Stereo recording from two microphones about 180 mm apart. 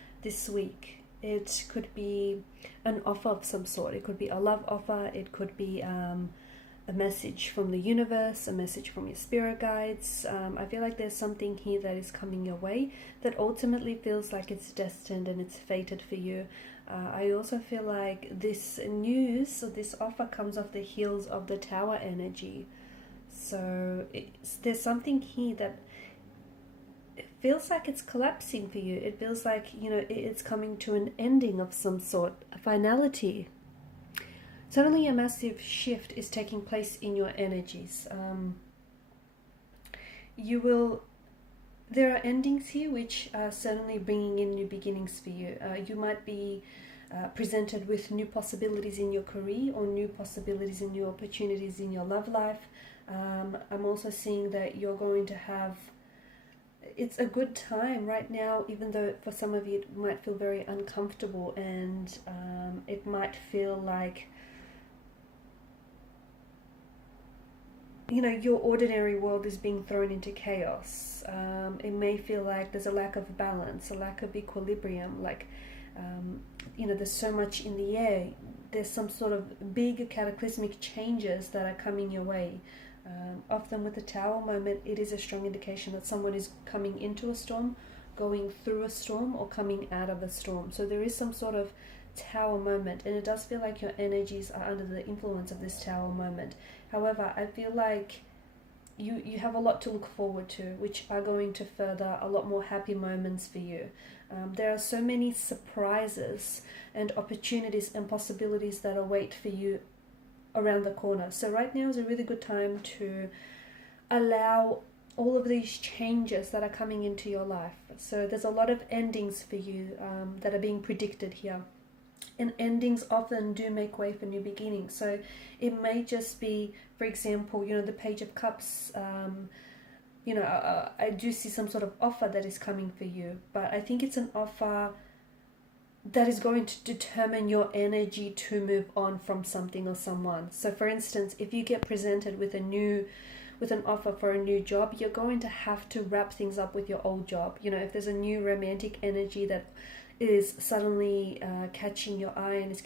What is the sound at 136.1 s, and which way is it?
Speech, 50° left (ahead or behind).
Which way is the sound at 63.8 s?
45° left (ahead or behind).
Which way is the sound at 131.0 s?
55° left (ahead or behind).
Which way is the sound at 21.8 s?
45° left (ahead or behind).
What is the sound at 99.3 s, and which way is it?
Speech, 50° left (ahead or behind).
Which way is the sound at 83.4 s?
45° left (ahead or behind).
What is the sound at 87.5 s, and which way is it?
Speech, 50° left (ahead or behind).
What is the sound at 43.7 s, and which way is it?
Speech, 55° left (ahead or behind).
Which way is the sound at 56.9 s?
50° left (ahead or behind).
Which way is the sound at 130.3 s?
50° left (ahead or behind).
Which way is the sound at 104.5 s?
50° left (ahead or behind).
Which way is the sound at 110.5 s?
50° left (ahead or behind).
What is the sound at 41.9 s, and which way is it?
A woman's voice, 50° left (ahead or behind).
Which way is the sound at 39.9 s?
50° left (ahead or behind).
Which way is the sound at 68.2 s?
50° left (ahead or behind).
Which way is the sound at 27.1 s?
40° left (ahead or behind).